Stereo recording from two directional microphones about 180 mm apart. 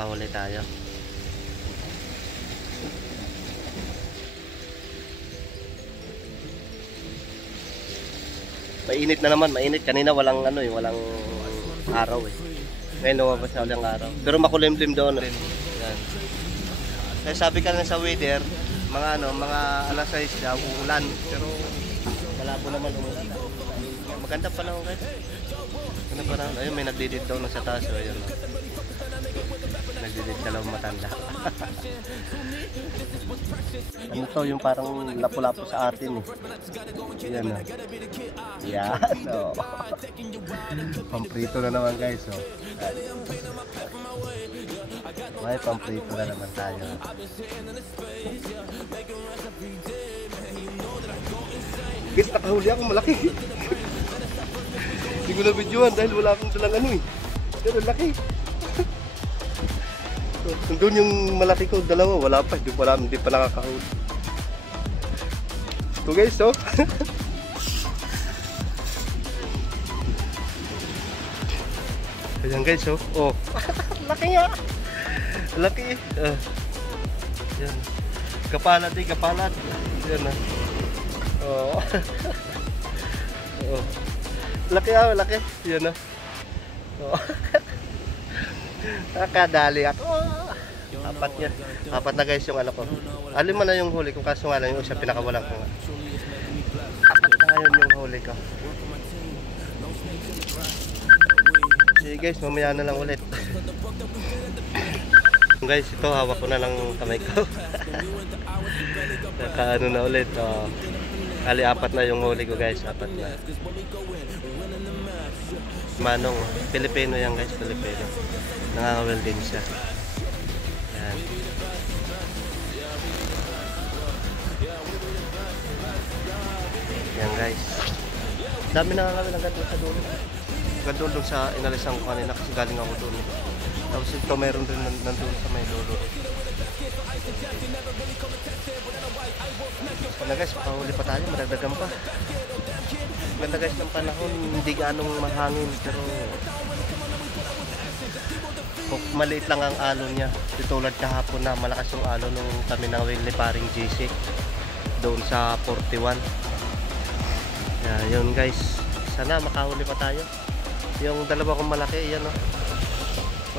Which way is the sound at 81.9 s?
5° right (ahead or behind).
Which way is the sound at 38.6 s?
Centre (ahead or behind).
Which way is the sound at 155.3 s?
5° right (ahead or behind).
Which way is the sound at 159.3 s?
10° left (ahead or behind).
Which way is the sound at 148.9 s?
Centre (ahead or behind).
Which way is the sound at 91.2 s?
10° right (ahead or behind).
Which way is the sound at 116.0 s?
Centre (ahead or behind).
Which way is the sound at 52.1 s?
15° left (ahead or behind).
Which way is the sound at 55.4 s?
5° left (ahead or behind).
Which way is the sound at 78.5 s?
5° right (ahead or behind).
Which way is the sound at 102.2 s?
Centre (ahead or behind).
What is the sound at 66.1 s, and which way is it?
Speech, 10° right (ahead or behind).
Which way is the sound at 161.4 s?
Centre (ahead or behind).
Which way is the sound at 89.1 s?
5° right (ahead or behind).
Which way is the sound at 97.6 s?
50° left (ahead or behind).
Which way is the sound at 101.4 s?
50° left (ahead or behind).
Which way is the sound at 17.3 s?
Centre (ahead or behind).